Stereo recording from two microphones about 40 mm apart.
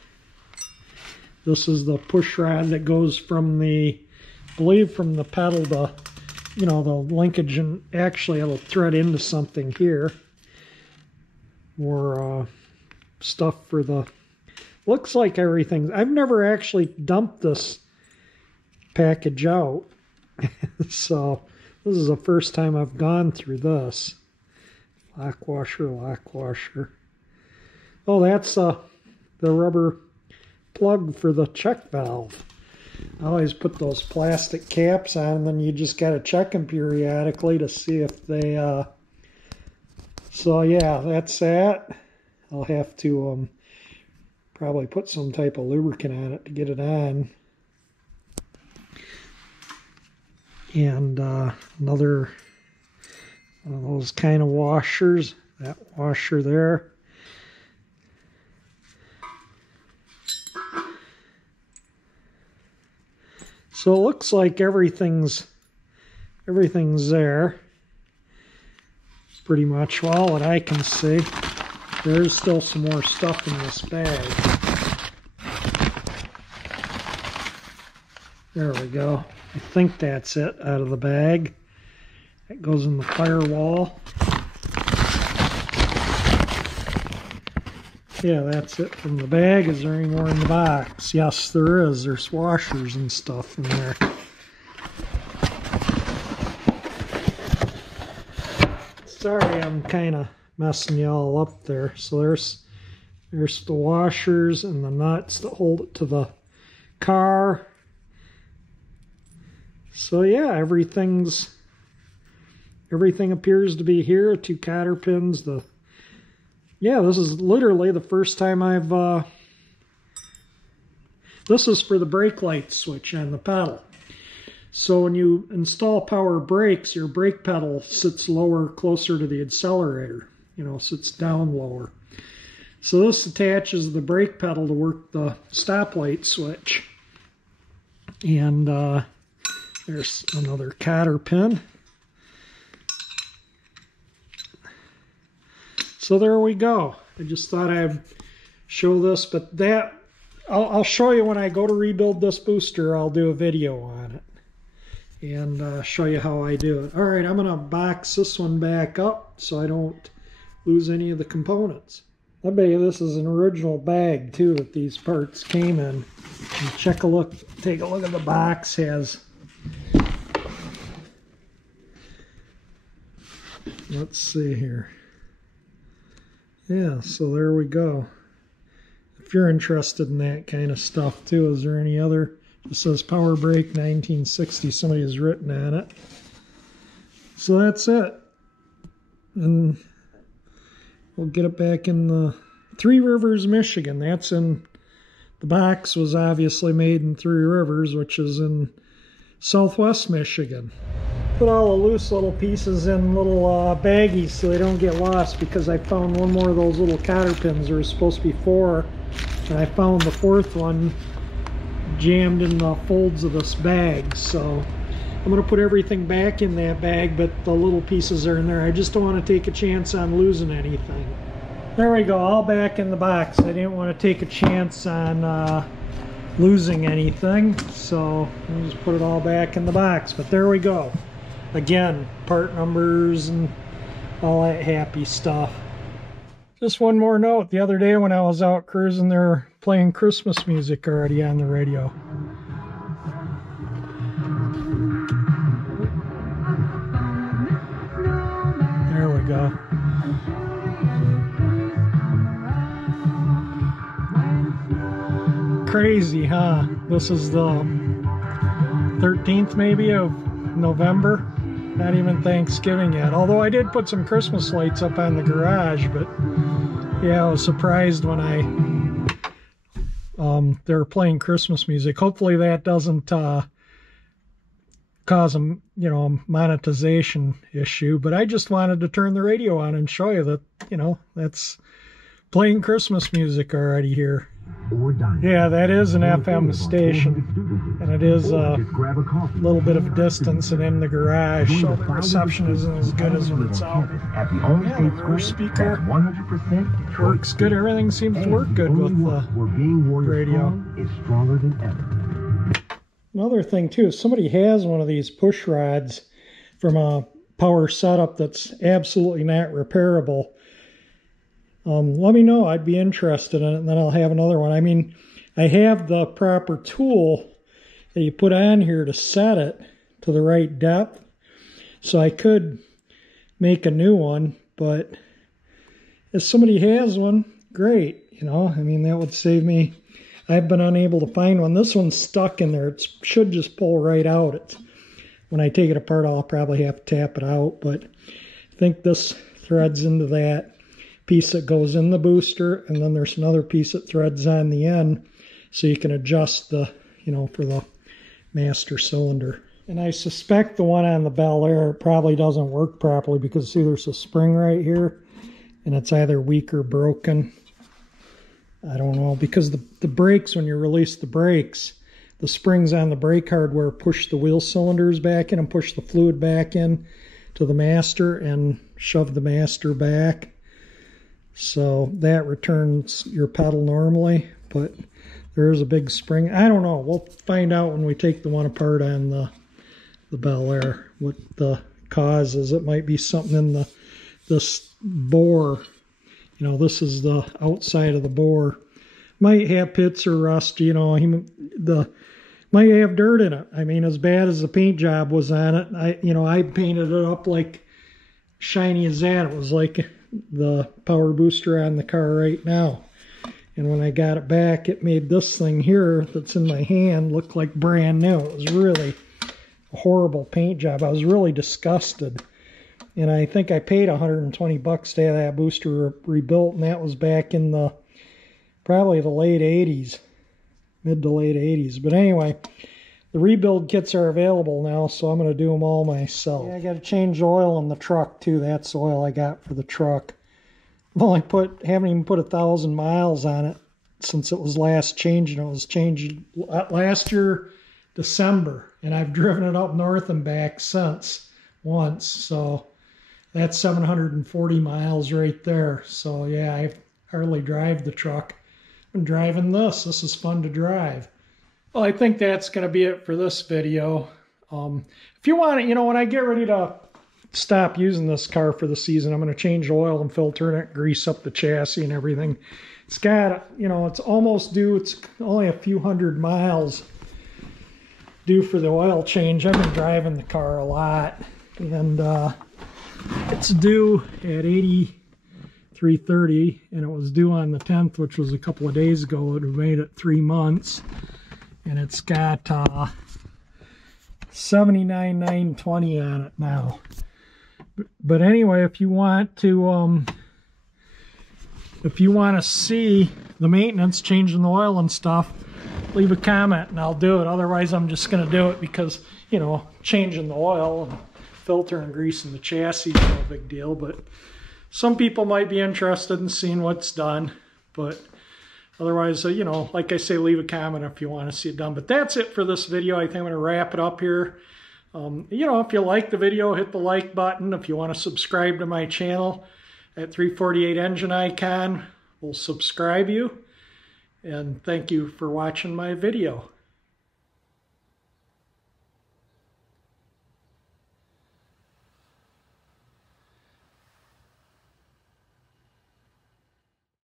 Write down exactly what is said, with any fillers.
This is the push rod that goes from the, I believe from the pedal to, you know, the linkage, and actually it'll thread into something here. More uh, stuff for the, looks like everything. I've never actually dumped this package out. So this is the first time I've gone through this. Lock washer, lock washer. Oh, that's uh, the rubber plug for the check valve. I always put those plastic caps on, and then you just got to check them periodically to see if they... Uh... So yeah, that's that. I'll have to um, probably put some type of lubricant on it to get it on. And uh, another one of those kind of washers, that washer there. So it looks like everything's everything's there, pretty much. Well, what I can see, there's still some more stuff in this bag. There we go. I think that's it out of the bag. That goes in the firewall. Yeah, that's it from the bag. Is there any more in the box? Yes, there is. There's washers and stuff in there. Sorry, I'm kind of messing you all up there. So there's there's the washers and the nuts that hold it to the car. So yeah, everything's everything appears to be here. Two cotter pins. The yeah, this is literally the first time I've. Uh, this is for the brake light switch on the pedal. So when you install power brakes, your brake pedal sits lower, closer to the accelerator. You know, sits down lower. So this attaches the brake pedal to work the stoplight switch. And uh, there's another cotter pin. So there we go. I just thought I'd show this, but that I'll, I'll show you when I go to rebuild this booster. I'll do a video on it and uh, show you how I do it. All right, I'm gonna box this one back up so I don't lose any of the components. I bet you this is an original bag too that these parts came in. And check a look, take a look at the box. Has, let's see here. Yeah, so there we go. If you're interested in that kind of stuff too, is there any other? It says Power Brake nineteen sixty. Somebody has written on it. So that's it. And we'll get it back in the Three Rivers, Michigan. That's in, the box was obviously made in Three Rivers, which is in southwest Michigan. Put all the loose little pieces in little uh, baggies so they don't get lost, because I found one more of those little cotter pins. There was supposed to be four, and I found the fourth one jammed in the folds of this bag. So I'm going to put everything back in that bag, but the little pieces are in there. I just don't want to take a chance on losing anything. There we go, all back in the box. I didn't want to take a chance on uh, losing anything, so I'll just put it all back in the box. But there we go. Again, part numbers and all that happy stuff. Just one more note. The other day when I was out cruising, they were playing Christmas music already on the radio. There we go. Crazy, huh? This is the thirteenth maybe of November. Not even Thanksgiving yet. Although I did put some Christmas lights up on the garage, but yeah, I was surprised when I um they were playing Christmas music. Hopefully that doesn't uh cause a, you know, monetization issue, but I just wanted to turn the radio on and show you that, you know, that's playing Christmas music already here. Yeah, that is an F M station, and it is a little bit of a distance and in the garage, so the reception isn't as good as when it's out. Yeah, the reverse speaker works good. Everything seems to work good with the radio. Another thing too, if somebody has one of these push rods from a power setup that's absolutely not repairable, Um, let me know. I'd be interested in it, and then I'll have another one. I mean, I have the proper tool that you put on here to set it to the right depth, so I could make a new one, but if somebody has one, great. You know, I mean, that would save me. I've been unable to find one. This one's stuck in there. It should just pull right out. It's, when I take it apart, I'll probably have to tap it out, but I think this threads into that piece that goes in the booster, and then there's another piece that threads on the end, so you can adjust the, you know, for the master cylinder. And I suspect the one on the Bel Air probably doesn't work properly, because see, there's a spring right here, and it's either weak or broken. I don't know, because the, the brakes, when you release the brakes, the springs on the brake hardware push the wheel cylinders back in and push the fluid back in to the master and shove the master back. So that returns your pedal normally, but there is a big spring. I don't know. We'll find out when we take the one apart on the, the Bel Air what the cause is. It might be something in the this bore. You know, this is the outside of the bore. Might have pits or rust. You know, he the might have dirt in it. I mean, as bad as the paint job was on it, I you know I painted it up like shiny as that. It was like the power booster on the car right now, and when I got it back, it made this thing here that's in my hand look like brand new. It was really a horrible paint job. I was really disgusted, and I think I paid a hundred twenty bucks to have that booster rebuilt, and that was back in the probably the late eighties, mid to late eighties. But anyway, the rebuild kits are available now, so I'm going to do them all myself. Yeah, I got to change the oil in the truck too. That's the oil I got for the truck. I've only put, haven't even put a thousand miles on it since it was last changed. It was changed last year, December, and I've driven it up north and back since once. So that's seven hundred forty miles right there. So yeah, I hardly drive the truck. I'm driving this. This is fun to drive. Well, I think that's going to be it for this video. Um, if you want to, you know, when I get ready to stop using this car for the season, I'm going to change the oil and filter it, grease up the chassis and everything. It's got, you know, it's almost due. It's only a few hundred miles due for the oil change. I've been driving the car a lot, and uh, it's due at eighty-three thirty, and it was due on the tenth, which was a couple of days ago. It would have made it three months. And it's got uh, seventy-nine nine twenty on it now. But anyway, if you want to, um, if you want to see the maintenance, changing the oil and stuff, leave a comment and I'll do it. Otherwise, I'm just going to do it because, you know, changing the oil and filter and greasing the chassis is no big deal. But some people might be interested in seeing what's done. But otherwise, uh, you know, like I say, leave a comment if you want to see it done. But that's it for this video. I think I'm going to wrap it up here. Um, you know, if you like the video, hit the like button. If you want to subscribe to my channel at three forty-eight Engine Icon, we'll subscribe you. And thank you for watching my video.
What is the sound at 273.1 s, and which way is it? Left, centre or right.
Speech, centre.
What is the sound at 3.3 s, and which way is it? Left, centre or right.
Speech, right.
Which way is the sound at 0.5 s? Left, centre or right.
Right.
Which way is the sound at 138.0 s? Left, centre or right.
Left.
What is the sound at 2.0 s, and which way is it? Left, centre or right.
Speech, left.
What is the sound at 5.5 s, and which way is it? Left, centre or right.
Speech, right.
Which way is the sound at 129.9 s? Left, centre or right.
Right.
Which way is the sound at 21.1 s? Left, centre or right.
Centre.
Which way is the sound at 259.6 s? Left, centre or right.
Centre.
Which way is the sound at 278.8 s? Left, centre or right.
Centre.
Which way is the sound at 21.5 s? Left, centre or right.
Left.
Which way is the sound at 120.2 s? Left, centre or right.
Centre.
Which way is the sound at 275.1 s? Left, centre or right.
Left.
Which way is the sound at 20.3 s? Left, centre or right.
Centre.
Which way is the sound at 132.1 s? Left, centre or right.
Left.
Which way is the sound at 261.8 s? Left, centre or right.
Centre.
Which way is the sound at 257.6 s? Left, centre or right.
Right.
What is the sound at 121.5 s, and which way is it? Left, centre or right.
Speech, left.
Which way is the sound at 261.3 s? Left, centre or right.
Centre.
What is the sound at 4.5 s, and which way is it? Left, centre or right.
Speech, centre.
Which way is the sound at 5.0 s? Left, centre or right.
Right.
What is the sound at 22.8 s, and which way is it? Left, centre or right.
Speech, left.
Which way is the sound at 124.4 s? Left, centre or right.
Left.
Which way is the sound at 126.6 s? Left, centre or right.
Left.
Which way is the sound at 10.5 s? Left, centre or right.
Centre.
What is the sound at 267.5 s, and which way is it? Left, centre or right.
Speech, centre.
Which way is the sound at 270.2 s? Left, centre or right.
Centre.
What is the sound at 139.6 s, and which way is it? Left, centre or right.
Clink, right.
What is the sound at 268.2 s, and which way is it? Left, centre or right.
Speech, centre.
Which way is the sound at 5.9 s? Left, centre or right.
Right.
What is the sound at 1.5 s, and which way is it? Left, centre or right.
Speech, left.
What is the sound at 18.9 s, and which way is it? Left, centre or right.
Speech, centre.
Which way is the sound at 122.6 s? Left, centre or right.
Left.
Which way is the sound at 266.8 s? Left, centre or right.
Centre.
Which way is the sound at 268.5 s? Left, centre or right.
Right.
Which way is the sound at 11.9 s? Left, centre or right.
Centre.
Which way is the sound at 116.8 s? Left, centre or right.
Left.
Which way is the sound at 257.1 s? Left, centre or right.
Right.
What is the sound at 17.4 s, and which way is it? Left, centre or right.
Speech, left.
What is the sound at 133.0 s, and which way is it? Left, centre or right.
Speech, left.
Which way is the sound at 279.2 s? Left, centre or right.
Centre.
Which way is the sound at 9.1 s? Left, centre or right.
Centre.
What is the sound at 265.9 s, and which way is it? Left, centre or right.
Speech, centre.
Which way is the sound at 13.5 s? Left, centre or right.
Left.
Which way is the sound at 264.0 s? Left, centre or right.
Centre.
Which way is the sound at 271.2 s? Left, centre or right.
Left.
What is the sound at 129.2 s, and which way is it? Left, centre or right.
Speech, right.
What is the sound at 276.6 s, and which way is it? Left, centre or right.
Speech, left.